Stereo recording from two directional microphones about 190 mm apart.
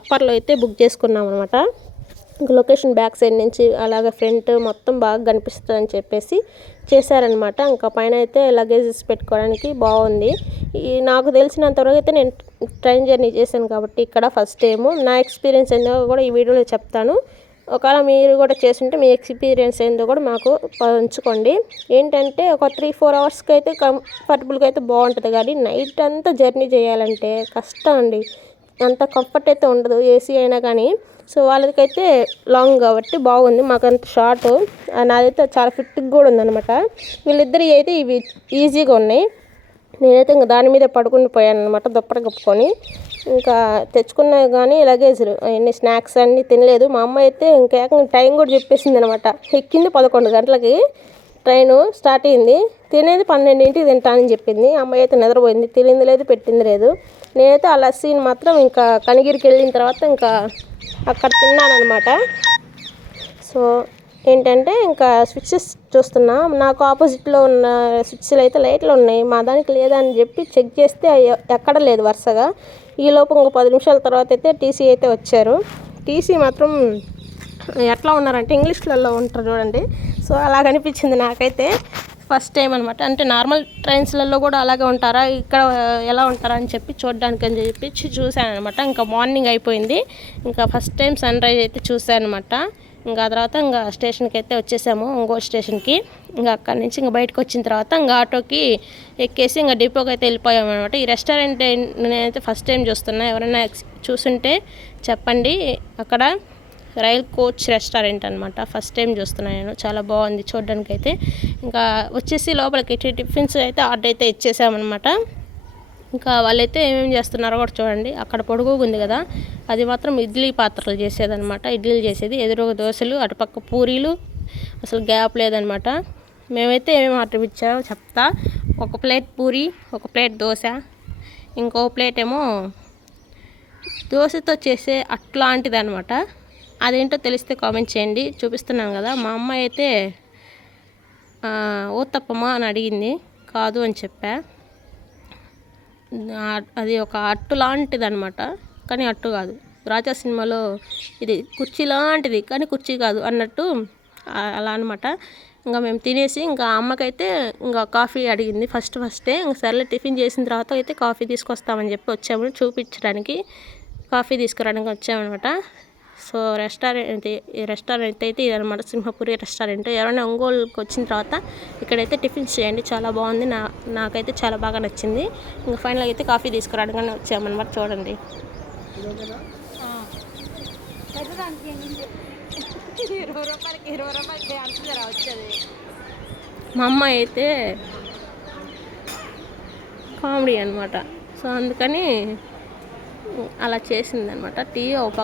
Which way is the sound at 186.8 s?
10° right (ahead or behind).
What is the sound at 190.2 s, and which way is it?
A woman's voice, 15° right (ahead or behind).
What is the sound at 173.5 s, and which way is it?
A woman's voice, 5° right (ahead or behind).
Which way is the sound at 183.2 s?
20° left (ahead or behind).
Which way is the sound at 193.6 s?
10° right (ahead or behind).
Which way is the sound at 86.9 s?
5° right (ahead or behind).